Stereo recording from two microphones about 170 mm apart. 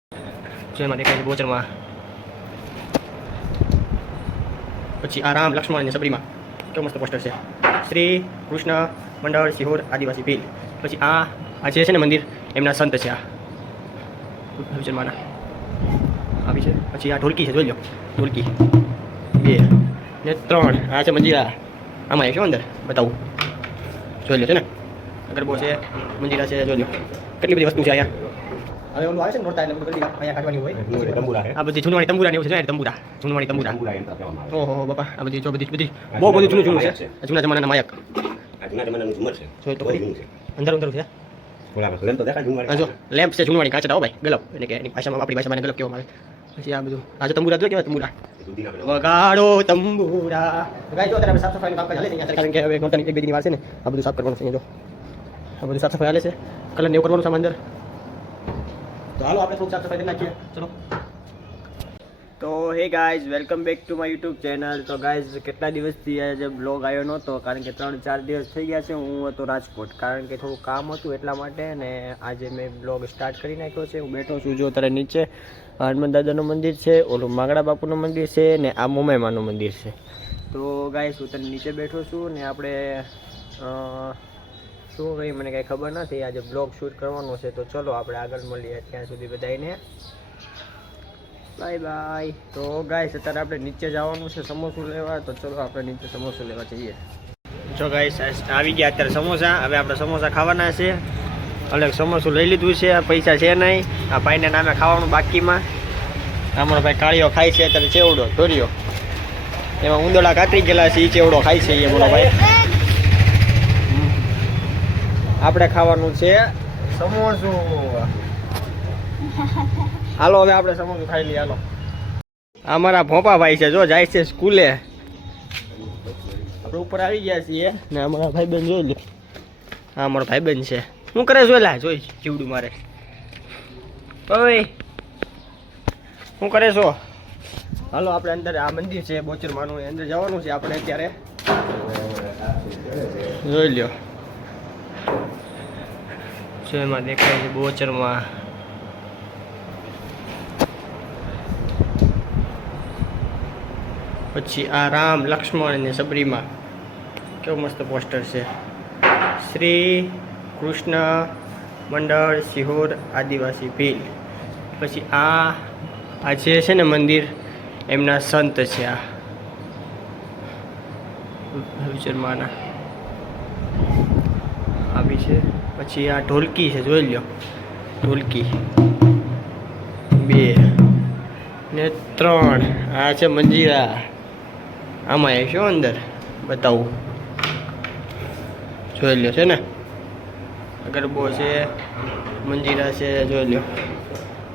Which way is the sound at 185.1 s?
10° left (ahead or behind).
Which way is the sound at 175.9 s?
10° left (ahead or behind).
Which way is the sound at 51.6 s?
Centre (ahead or behind).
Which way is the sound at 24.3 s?
5° left (ahead or behind).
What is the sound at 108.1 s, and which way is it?
Speech, 5° left (ahead or behind).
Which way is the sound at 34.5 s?
15° left (ahead or behind).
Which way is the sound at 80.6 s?
10° left (ahead or behind).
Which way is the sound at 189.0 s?
5° left (ahead or behind).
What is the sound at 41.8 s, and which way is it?
Speech, 75° left (ahead or behind).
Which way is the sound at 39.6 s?
20° left (ahead or behind).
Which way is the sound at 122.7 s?
5° left (ahead or behind).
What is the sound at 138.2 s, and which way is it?
Speech, 15° left (ahead or behind).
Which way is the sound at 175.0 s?
5° right (ahead or behind).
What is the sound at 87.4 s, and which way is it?
Speech, 10° left (ahead or behind).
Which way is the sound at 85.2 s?
10° left (ahead or behind).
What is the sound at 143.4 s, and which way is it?
Speech, 30° left (ahead or behind).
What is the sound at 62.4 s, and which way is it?
Speech, 5° left (ahead or behind).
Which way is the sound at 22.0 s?
10° left (ahead or behind).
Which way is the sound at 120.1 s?
5° left (ahead or behind).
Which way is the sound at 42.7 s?
10° left (ahead or behind).